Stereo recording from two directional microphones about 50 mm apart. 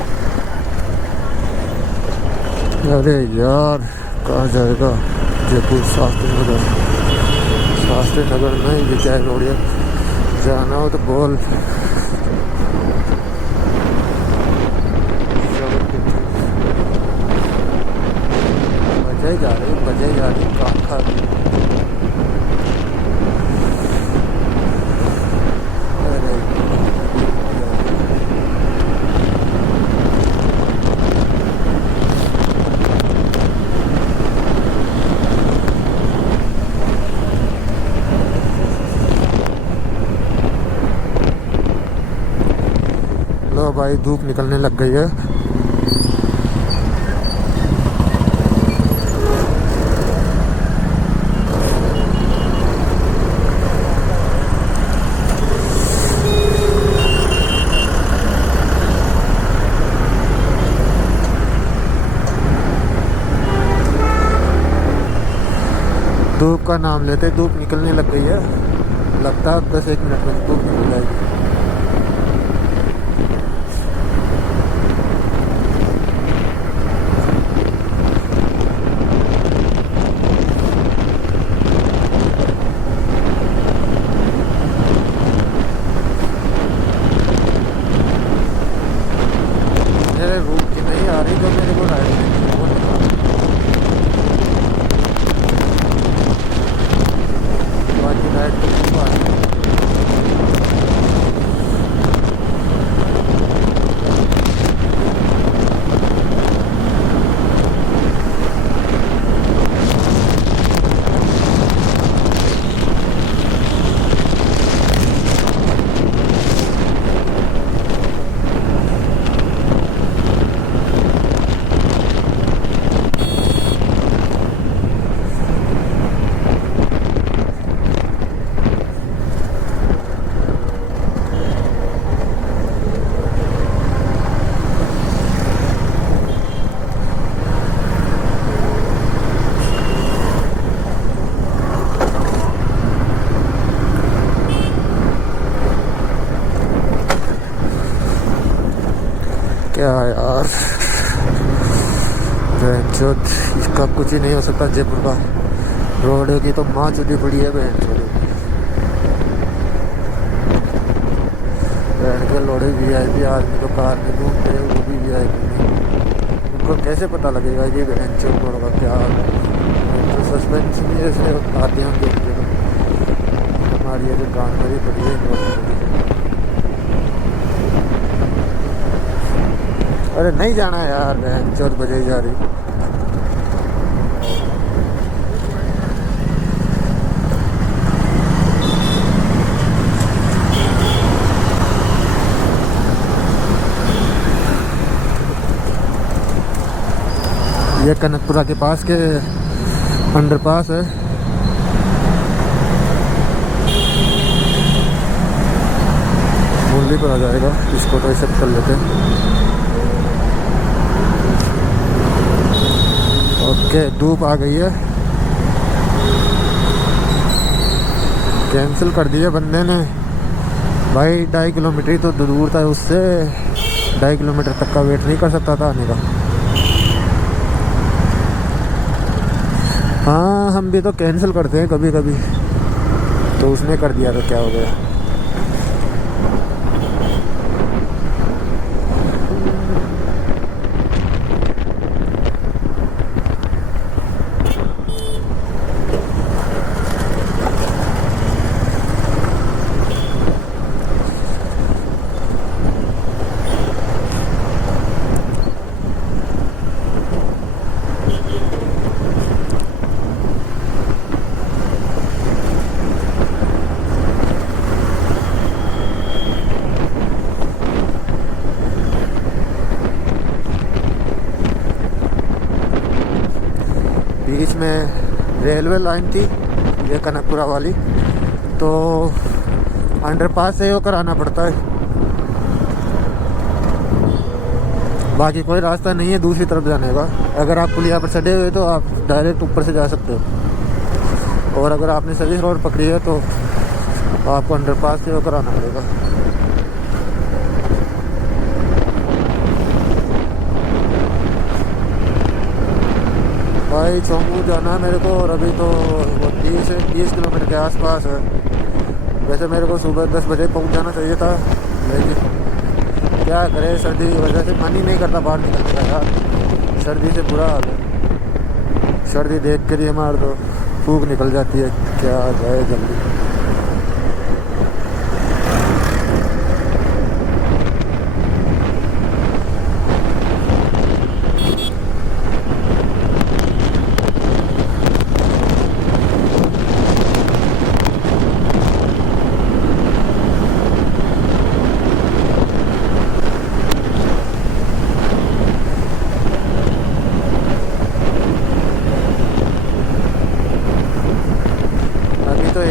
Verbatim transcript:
अरे यार कहाँ जाएगा जयपुर शास्त्री नगर। शास्त्री नगर नहीं ये क्या है रोड है, जाना हो तो बोल। बजाई जा रही बजाई जा रही काखा भाई धूप निकलने लग गई है। धूप का नाम लेते धूप निकलने लग गई है, लगता है दस एक मिनट में धूप निकल जाएगी। क्या यार बहनचोद, इसका कुछ ही नहीं हो सकता। जयपुर का रोड की तो माँ चुदी पड़ी है बहनचोद। बहन के लोड़े वी आई पी आदमी तो कार में घूमते हैं, वो भी वी आई पी नहीं। उनको कैसे पता लगेगा ये बहनचोद रोड का क्या हाल है। तो सस्पेंस नहीं इसलिए आते हैं देखते तो हमारी ये जो गान भरी पड़ी है। अरे नहीं जाना यार, बहन चौथ बजाई जा रही। ये कनकपुरा के पास के अंडरपास है। मुरली पर आ जाएगा, इसको तो एक्सेप्ट कर लेते हैं। ओके, धूप आ गई है। कैंसिल कर दिया बंदे ने भाई। ढाई किलोमीटर ही तो दूर था, उससे ढाई किलोमीटर तक का वेट नहीं कर सकता था आने का। हाँ, हम भी तो कैंसिल करते हैं कभी कभी, तो उसने कर दिया तो क्या हो गया। बीच में रेलवे लाइन थी ये कनकपुरा वाली, तो अंडरपास से होकर आना पड़ता है, बाकी कोई रास्ता नहीं है दूसरी तरफ जाने का। अगर आप पुलिया पर चढ़े हुए तो आप डायरेक्ट ऊपर से जा सकते हो, और अगर आपने सर्विस रोड पकड़ी है तो आपको अंडरपास से होकर आना पड़ेगा। भाई चौंगू जाना है मेरे को, और अभी तो वो तीस तीस किलोमीटर के आसपास है। वैसे मेरे को सुबह दस बजे पहुंच जाना चाहिए था, लेकिन क्या करें, सर्दी की वजह से मन ही नहीं करता बाहर निकलने का यार। सर्दी से बुरा हाल है, सर्दी देख कर ही हमारे तो फूक निकल जाती है। क्या जाए जल्दी।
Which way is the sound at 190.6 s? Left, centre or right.
Centre.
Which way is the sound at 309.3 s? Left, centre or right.
Left.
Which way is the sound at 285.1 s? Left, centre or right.
Left.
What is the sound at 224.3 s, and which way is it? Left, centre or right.
Speech, left.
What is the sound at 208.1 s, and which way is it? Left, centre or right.
Speech, left.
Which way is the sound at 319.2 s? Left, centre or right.
Left.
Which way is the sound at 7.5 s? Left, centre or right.
Centre.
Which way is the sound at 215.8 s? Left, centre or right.
Centre.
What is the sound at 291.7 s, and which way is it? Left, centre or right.
Speech, left.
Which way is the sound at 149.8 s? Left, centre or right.
Left.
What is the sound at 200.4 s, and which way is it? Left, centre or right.
Speech, left.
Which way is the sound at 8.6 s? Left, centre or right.
Left.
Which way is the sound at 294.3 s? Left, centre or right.
Left.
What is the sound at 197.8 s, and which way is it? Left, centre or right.
Speech, left.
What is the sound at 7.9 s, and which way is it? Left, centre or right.
Speech, left.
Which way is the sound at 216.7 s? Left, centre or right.
Centre.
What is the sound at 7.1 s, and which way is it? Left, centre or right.
Vehicle, left.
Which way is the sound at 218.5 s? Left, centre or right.
Left.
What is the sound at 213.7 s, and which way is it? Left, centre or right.
Speech, left.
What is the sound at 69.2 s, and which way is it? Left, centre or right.
Speech, left.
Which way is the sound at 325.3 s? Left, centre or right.
Centre.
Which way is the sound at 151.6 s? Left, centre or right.
Left.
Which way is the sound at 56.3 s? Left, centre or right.
Left.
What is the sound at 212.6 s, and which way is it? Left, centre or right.
Music, centre.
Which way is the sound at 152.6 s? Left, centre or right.
Left.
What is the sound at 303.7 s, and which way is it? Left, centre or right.
Speech, left.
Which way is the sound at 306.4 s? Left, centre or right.
Left.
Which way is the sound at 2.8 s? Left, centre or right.
Left.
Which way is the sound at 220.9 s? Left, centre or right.
Left.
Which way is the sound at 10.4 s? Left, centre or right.
Left.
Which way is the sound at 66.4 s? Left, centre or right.
Left.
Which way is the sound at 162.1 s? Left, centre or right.
Left.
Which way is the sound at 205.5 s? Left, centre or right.
Centre.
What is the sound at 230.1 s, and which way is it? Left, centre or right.
Speech, left.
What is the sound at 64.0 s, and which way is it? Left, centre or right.
Music, centre.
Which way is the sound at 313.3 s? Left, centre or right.
Left.